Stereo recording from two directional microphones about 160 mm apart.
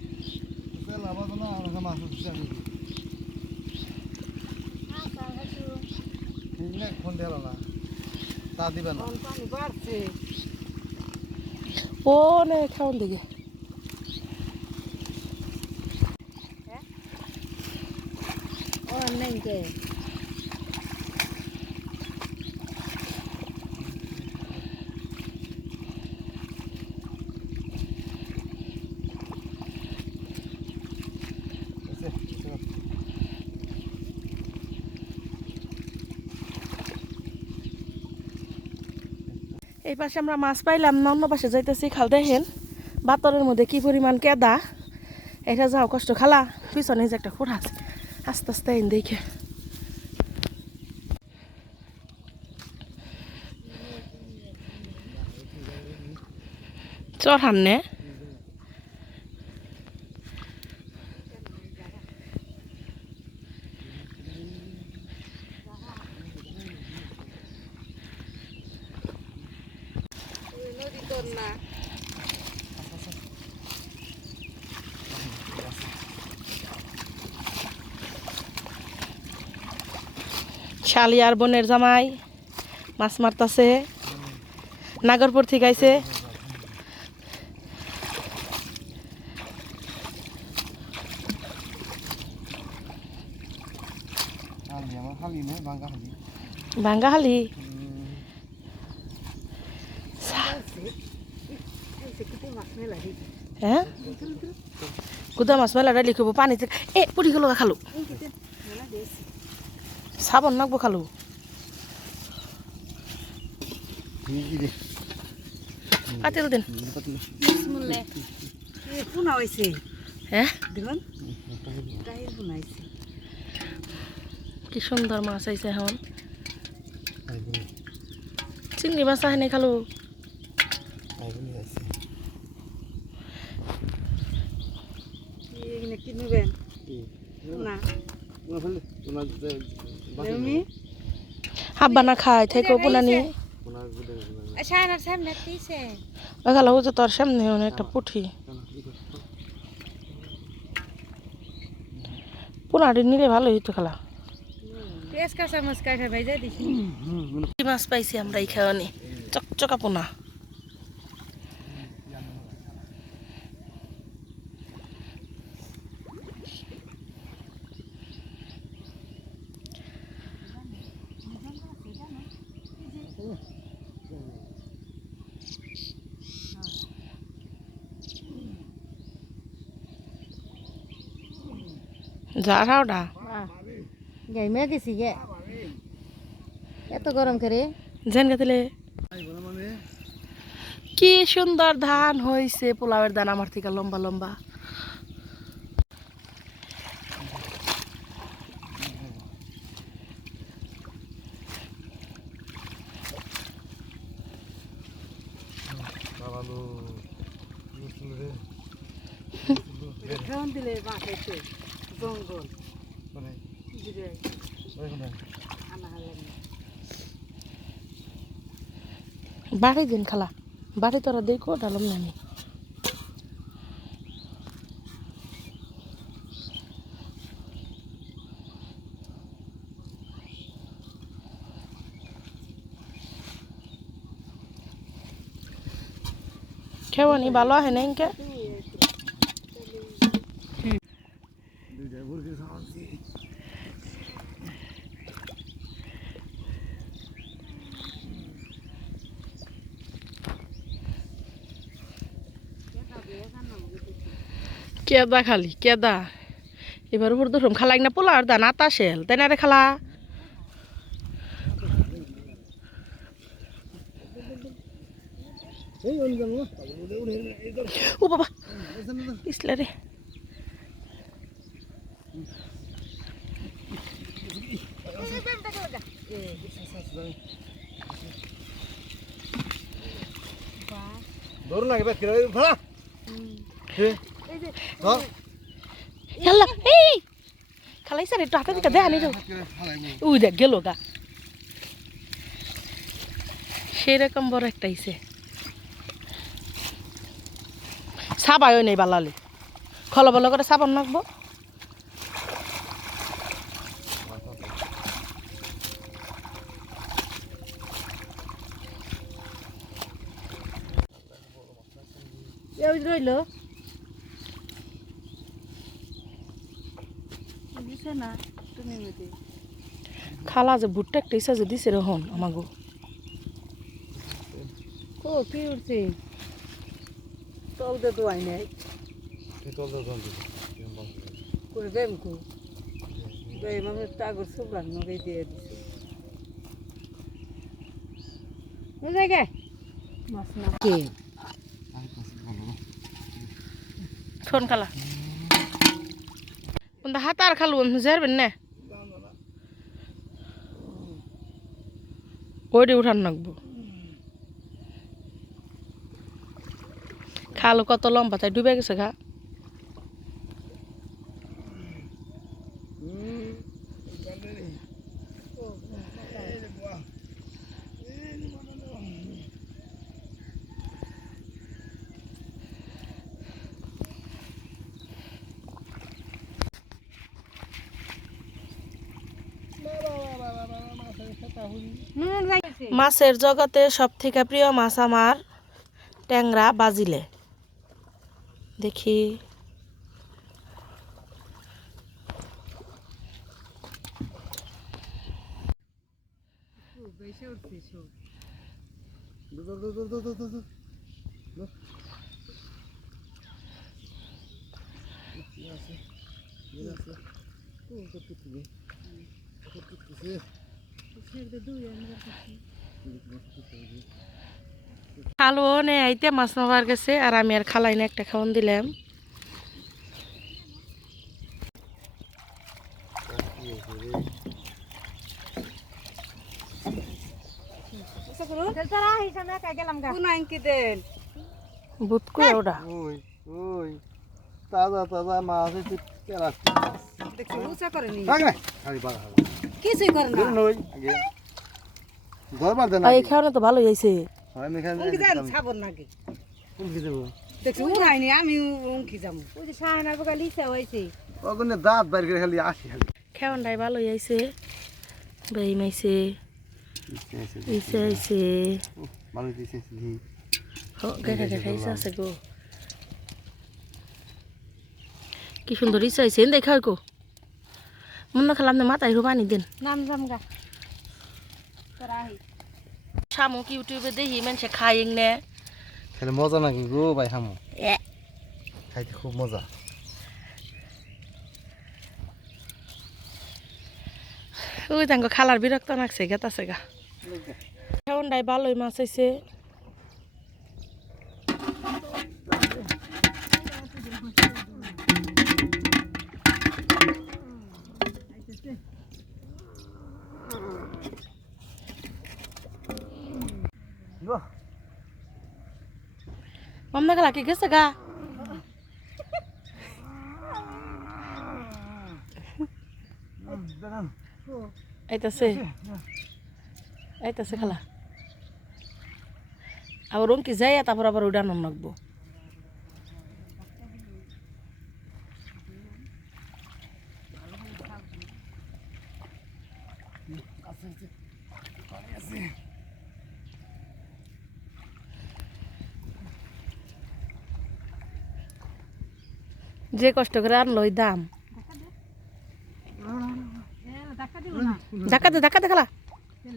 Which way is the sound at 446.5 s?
15° right (ahead or behind).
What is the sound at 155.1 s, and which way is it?
Speech, 75° right (ahead or behind).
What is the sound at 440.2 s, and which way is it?
Speech, 10° right (ahead or behind).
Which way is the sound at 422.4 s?
15° right (ahead or behind).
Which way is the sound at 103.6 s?
10° right (ahead or behind).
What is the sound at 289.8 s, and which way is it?
Speech, centre (ahead or behind).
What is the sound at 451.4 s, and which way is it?
Speech, 15° right (ahead or behind).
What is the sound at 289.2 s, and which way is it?
Speech, 90° right.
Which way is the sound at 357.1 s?
10° right (ahead or behind).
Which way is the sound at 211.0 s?
20° right (ahead or behind).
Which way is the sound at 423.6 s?
20° right (ahead or behind).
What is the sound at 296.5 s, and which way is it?
Boat, 45° right (ahead or behind).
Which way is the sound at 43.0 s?
15° right (ahead or behind).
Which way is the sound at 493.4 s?
10° right (ahead or behind).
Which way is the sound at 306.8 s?
25° right (ahead or behind).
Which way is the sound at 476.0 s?
20° left (ahead or behind).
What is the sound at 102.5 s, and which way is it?
Speech, 5° left (ahead or behind).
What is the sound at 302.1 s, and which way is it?
Boat, 15° right (ahead or behind).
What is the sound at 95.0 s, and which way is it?
Speech, 20° right (ahead or behind).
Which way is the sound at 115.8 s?
25° right (ahead or behind).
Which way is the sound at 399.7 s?
30° right (ahead or behind).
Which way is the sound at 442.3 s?
20° right (ahead or behind).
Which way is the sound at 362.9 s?
40° left (ahead or behind).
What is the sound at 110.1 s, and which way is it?
Speech, 15° right (ahead or behind).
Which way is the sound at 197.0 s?
15° right (ahead or behind).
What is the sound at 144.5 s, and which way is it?
Speech, 75° right (ahead or behind).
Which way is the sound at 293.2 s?
70° right (ahead or behind).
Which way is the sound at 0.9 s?
45° right (ahead or behind).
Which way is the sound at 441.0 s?
30° right (ahead or behind).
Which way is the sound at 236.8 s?
Centre (ahead or behind).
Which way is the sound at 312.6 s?
45° left (ahead or behind).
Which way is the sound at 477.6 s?
10° left (ahead or behind).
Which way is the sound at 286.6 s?
5° right (ahead or behind).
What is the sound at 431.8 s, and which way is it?
Speech, 15° right (ahead or behind).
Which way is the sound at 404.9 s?
15° right (ahead or behind).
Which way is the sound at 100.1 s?
15° right (ahead or behind).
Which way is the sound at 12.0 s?
40° right (ahead or behind).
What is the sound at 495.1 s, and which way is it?
Music, 10° right (ahead or behind).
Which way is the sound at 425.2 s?
35° right (ahead or behind).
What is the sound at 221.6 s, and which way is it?
Speech, 20° right (ahead or behind).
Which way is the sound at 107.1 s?
25° right (ahead or behind).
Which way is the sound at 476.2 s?
35° left (ahead or behind).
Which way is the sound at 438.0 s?
15° right (ahead or behind).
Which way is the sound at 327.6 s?
15° right (ahead or behind).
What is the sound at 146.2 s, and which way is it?
Speech, 10° right (ahead or behind).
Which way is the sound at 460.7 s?
25° right (ahead or behind).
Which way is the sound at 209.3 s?
20° right (ahead or behind).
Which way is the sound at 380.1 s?
25° right (ahead or behind).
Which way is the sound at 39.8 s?
10° right (ahead or behind).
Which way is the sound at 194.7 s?
5° left (ahead or behind).